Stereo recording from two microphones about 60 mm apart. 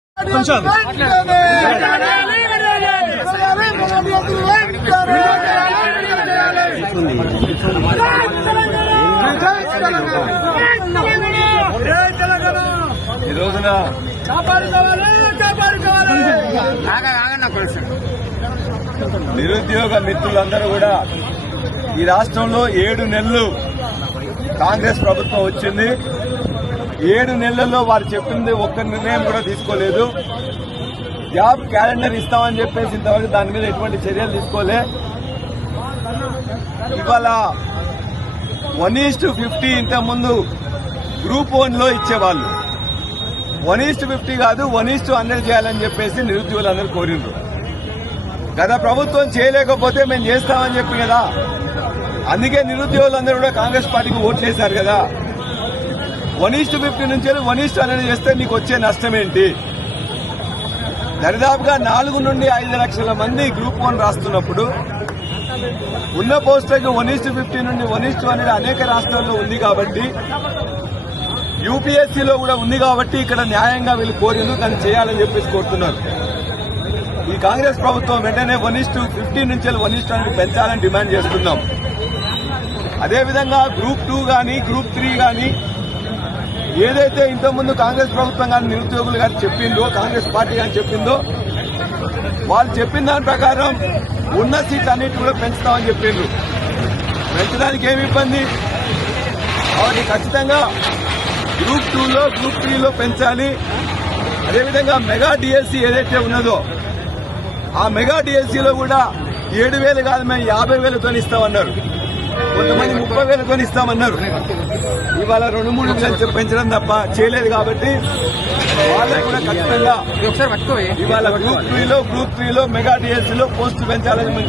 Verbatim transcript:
ఈ రోజున నిరుద్యోగ మిత్రులందరూ కూడా ఈ రాష్ట్రంలో ఏడు నెలలు కాంగ్రెస్ ప్రభుత్వం వచ్చింది. ఏడు నెలల్లో వారు చెప్పింది ఒక్క నిర్ణయం కూడా తీసుకోలేదు. జాబ్ క్యాలెండర్ ఇస్తామని చెప్పేసి ఇంతవరకు దాని మీద ఎటువంటి చర్యలు తీసుకోలే. ఇవాళ వన్ ఈస్ట్ ఫిఫ్టీ ఇంతకుముందు గ్రూప్ వన్ లో ఇచ్చేవాళ్ళు, వన్ ఈస్ట్ ఫిఫ్టీ కాదు వన్ ఈస్ట్ హండ్రెడ్ చేయాలని చెప్పేసి నిరుద్యోగులందరూ కోరిండ్రు. గత ప్రభుత్వం చేయలేకపోతే మేము చేస్తామని చెప్పి కదా, అందుకే నిరుద్యోగులందరూ కూడా కాంగ్రెస్ పార్టీకి ఓట్లు వేశారు కదా. వన్ ఈస్ట్ ఫిఫ్టీ నుంచి వన్ ఈస్ట్ హండ్రెడ్ చేస్తే నీకు వచ్చే నష్టం ఏంటి? దరిదాపుగా నాలుగు నుండి ఐదు లక్షల మంది గ్రూప్ వన్ రాస్తున్నప్పుడు ఉన్న పోస్టులకు వన్ ఈస్ట్ ఫిఫ్టీ నుండి వన్ ఈస్ట్ హండ్రెడ్ అనేక రాష్ట్రాల్లో ఉంది కాబట్టి, యూపీఎస్సీలో కూడా ఉంది కాబట్టి ఇక్కడ న్యాయంగా వీళ్ళు కోరిండ్రు, కానీ చేయాలని చెప్పేసి కోరుతున్నారు. ఈ కాంగ్రెస్ ప్రభుత్వం వెంటనే వన్ ఈస్ట్ ఫిఫ్టీ నుంచి వన్ ఈస్ట్ హండ్రెడ్ పెంచాలని డిమాండ్ చేస్తున్నాం. అదేవిధంగా గ్రూప్ టూ గానీ గ్రూప్ త్రీ గానీ ఏదైతే ఇంతకుముందు కాంగ్రెస్ ప్రభుత్వం కానీ నిరుద్యోగులు గారు చెప్పిందో, కాంగ్రెస్ పార్టీ కానీ చెప్పిందో, వాళ్ళు చెప్పిన దాని ప్రకారం ఉన్న సీట్లు అన్నిటి కూడా పెంచుతామని చెప్పిండ్రు. పెంచడానికి ఏమి ఇబ్బంది? కాబట్టి ఖచ్చితంగా గ్రూప్ టూలో గ్రూప్ త్రీలో పెంచాలి. అదేవిధంగా మెగా డిఎస్సీ ఏదైతే ఉన్నదో ఆ మెగా డిఎస్సీలో కూడా ఏడు వేలు కాదు మేము యాభై వేలతో ఇస్తామన్నారు, కొంతమంది ముప్పై వేలతో ఇస్తామన్నారు. ఇవాళ రెండు మూడు వేలు పెంచడం తప్ప చేయలేదు కాబట్టి వాళ్ళకు కూడా ఖచ్చితంగా ఇవాళ గ్రూప్ త్రీలో గ్రూప్ త్రీలో మెగా డిఎస్సీలో పోస్టులు పెంచాలని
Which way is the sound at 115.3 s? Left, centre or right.
Centre.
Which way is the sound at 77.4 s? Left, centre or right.
Centre.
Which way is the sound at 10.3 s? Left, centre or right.
Right.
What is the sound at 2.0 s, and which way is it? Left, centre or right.
Chatter, left.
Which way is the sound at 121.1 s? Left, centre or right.
Centre.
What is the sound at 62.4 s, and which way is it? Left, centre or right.
Speech, centre.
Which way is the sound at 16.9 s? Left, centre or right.
Left.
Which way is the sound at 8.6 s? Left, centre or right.
Right.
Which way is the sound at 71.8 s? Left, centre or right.
Centre.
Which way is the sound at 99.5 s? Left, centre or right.
Centre.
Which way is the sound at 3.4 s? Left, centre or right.
Left.